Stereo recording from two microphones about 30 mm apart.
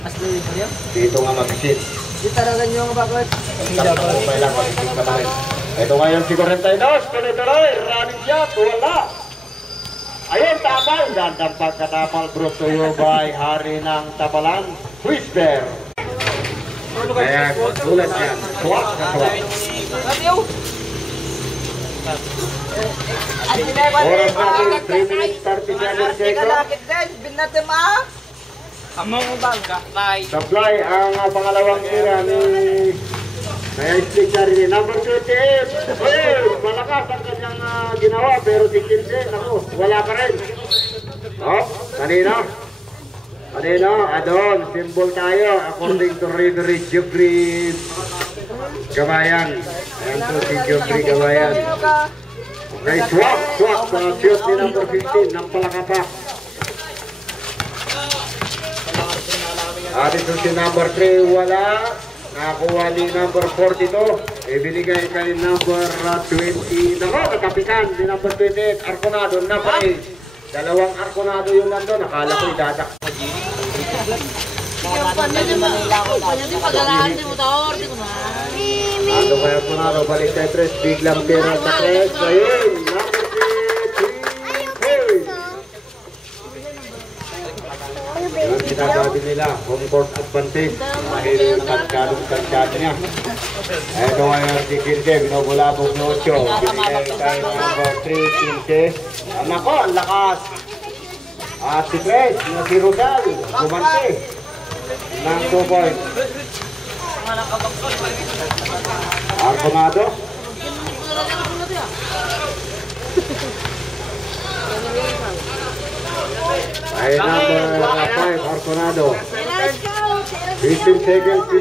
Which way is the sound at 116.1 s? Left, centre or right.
Centre.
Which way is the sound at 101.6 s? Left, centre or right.
Centre.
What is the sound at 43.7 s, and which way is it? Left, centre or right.
Speech, left.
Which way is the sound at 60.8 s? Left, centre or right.
Centre.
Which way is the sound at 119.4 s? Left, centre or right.
Left.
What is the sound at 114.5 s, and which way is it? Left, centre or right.
Vehicle, centre.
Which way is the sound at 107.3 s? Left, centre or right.
Centre.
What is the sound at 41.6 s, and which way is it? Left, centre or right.
Snake, centre.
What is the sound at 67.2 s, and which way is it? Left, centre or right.
Speech, left.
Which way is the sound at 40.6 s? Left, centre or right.
Centre.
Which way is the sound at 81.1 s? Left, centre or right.
Centre.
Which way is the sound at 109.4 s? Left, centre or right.
Centre.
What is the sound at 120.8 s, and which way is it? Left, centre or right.
Speech, left.